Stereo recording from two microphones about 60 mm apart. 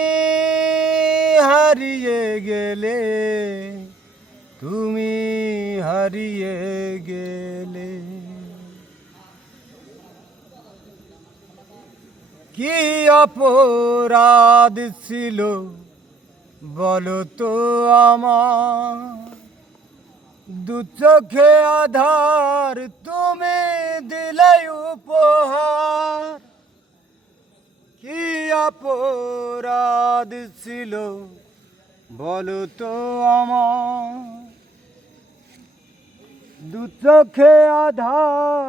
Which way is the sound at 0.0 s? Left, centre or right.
Centre.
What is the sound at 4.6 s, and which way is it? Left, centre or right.
Music, centre.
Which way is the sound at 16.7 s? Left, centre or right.
Centre.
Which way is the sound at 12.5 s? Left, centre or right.
Right.